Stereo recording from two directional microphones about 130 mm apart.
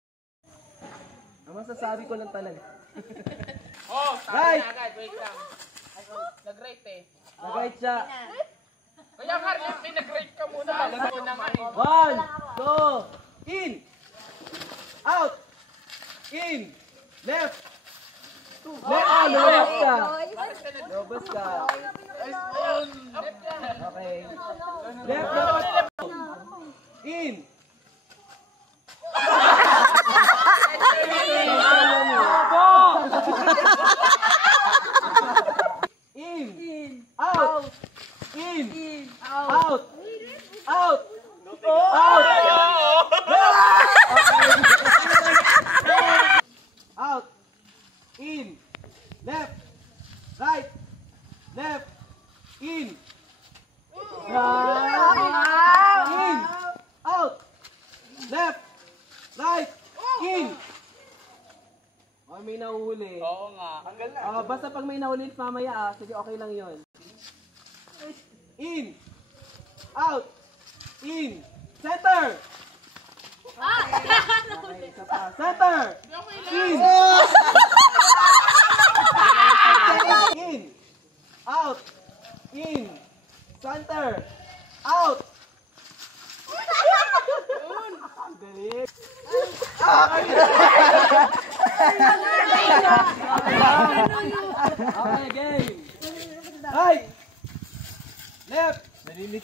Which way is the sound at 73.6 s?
5° right (ahead or behind).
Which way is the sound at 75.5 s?
5° left (ahead or behind).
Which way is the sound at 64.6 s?
20° right (ahead or behind).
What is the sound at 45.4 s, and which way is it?
Snicker, 15° right (ahead or behind).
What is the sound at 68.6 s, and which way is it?
Speech, 20° right (ahead or behind).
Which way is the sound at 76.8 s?
45° right (ahead or behind).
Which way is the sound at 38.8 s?
10° left (ahead or behind).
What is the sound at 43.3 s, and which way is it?
Snicker, 10° right (ahead or behind).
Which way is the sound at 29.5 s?
20° right (ahead or behind).